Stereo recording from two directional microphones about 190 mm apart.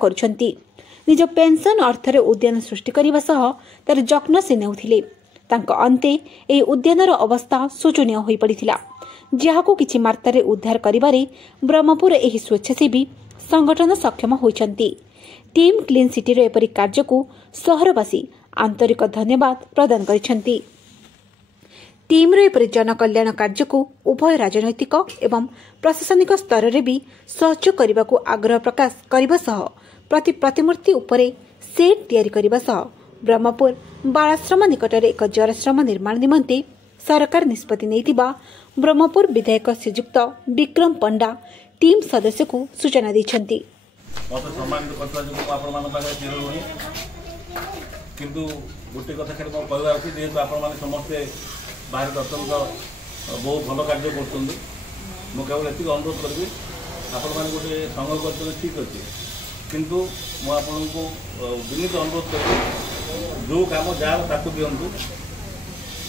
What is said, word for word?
କରୁଛନ୍ତି। ନିଜ ପେନ୍ସନ୍ ଅର୍ଥରେ ଉଦ୍ୟାନ ସୃଷ୍ଟି କରିବା ସହ ତାର ଯତ୍ନ ସେ ନେଉଥିଲେ। ତାଙ୍କ ଅନ୍ତେ ଏହି ଉଦ୍ୟାନର ଅବସ୍ଥା ଶୋଚନୀୟ ହୋଇପଡ଼ିଥିଲା, ଯାହାକୁ କିଛି ମାତ୍ରାରେ ଉଦ୍ଧାର କରିବାରେ ବ୍ରହ୍ମପୁର ଏହି ସ୍ୱେଚ୍ଛାସେବୀ ସଂଗଠନ ସକ୍ଷମ ହୋଇଛନ୍ତି। ଟିମ୍ କ୍ଲିନ୍ ସିଟିର ଏପରି କାର୍ଯ୍ୟକୁ ସହରବାସୀ ଆନ୍ତରିକ ଧନ୍ୟବାଦ ପ୍ରଦାନ କରିଛନ୍ତି। ଟିମ୍ର ଏପରି ଜନକଲ୍ୟାଣ କାର୍ଯ୍ୟକୁ ଉଭୟ ରାଜନୈତିକ ଏବଂ ପ୍ରଶାସନିକ ସ୍ତରରେ ବି ସହଯୋଗ କରିବାକୁ ଆଗ୍ରହ ପ୍ରକାଶ କରିବା ସହ ପ୍ରତି ପ୍ରତିମୂର୍ତ୍ତି ଉପରେ ସେଟ୍ ତିଆରି କରିବା ସହ ବ୍ରହ୍ମପୁର ବାଳାଶ୍ରମ ନିକଟରେ ଏକ ଜରାଶ୍ରମ ନିର୍ମାଣ ନିମନ୍ତେ ସରକାର ନିଷ୍ପତ୍ତି ନେଇଥିବା ବ୍ରହ୍ମପୁର ବିଧାୟକ ଶ୍ରୀଯୁକ୍ତ ବିକ୍ରମ ପଣ୍ଡା ଟିମ୍ ସଦସ୍ୟକୁ ସୂଚନା ଦେଇଛନ୍ତି। କିନ୍ତୁ ଗୋଟିଏ କଥା ଖାଲି ମୁଁ କହିବା ଉଚିତ, ଯେହେତୁ ଆପଣମାନେ ସମସ୍ତେ ବାହାରେ ଦର୍ଶନଙ୍କ ବହୁ ଭଲ କାର୍ଯ୍ୟ କରୁଛନ୍ତି, ମୁଁ କେବଳ ଏତିକି ଅନୁରୋଧ କରିବି, ଆପଣମାନେ ଗୋଟେ ସଂଗ୍ରହ କରିଛନ୍ତି ଠିକ୍ ଅଛି, କିନ୍ତୁ ମୁଁ ଆପଣଙ୍କୁ ବିନୀତ ଅନୁରୋଧ କରିବି, ଯେଉଁ କାମ ଯାହାର ତାକୁ ଦିଅନ୍ତୁ,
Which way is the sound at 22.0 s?
5° right (ahead or behind).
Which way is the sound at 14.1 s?
Centre (ahead or behind).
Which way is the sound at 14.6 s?
Centre (ahead or behind).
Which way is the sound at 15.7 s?
5° left (ahead or behind).